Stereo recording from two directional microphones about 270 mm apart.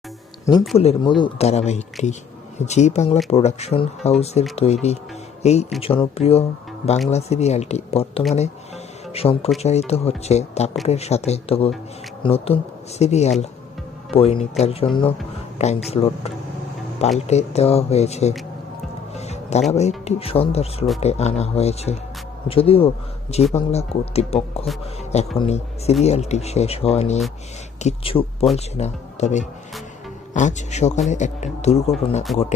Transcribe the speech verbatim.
নিমফুলের মধু ধারাবাহিকটি জি Bangla production হাউসের তৈরি এই জনপ্রিয় বাংলা সিরিয়ালটি বর্তমানে সম্প্রচারিত হচ্ছে দাপটের সাথে। তবে নতুন সিরিয়াল পরিণীতার জন্য টাইম স্লট পাল্টে দেওয়া হয়েছে। ধারাবাহিকটি সন্ধ্যার স্লটে আনা হয়েছে। যদিও জি বাংলা কর্তৃপক্ষ এখনই সিরিয়ালটি শেষ হওয়া নিয়ে কিচ্ছু বলছে না, তবে আজ সকালে একটা দুর্ঘটনা ঘটে।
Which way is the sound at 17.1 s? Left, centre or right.
Left.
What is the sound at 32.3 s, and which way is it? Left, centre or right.
Speech, centre.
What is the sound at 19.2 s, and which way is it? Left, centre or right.
Music, left.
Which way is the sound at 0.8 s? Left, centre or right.
Left.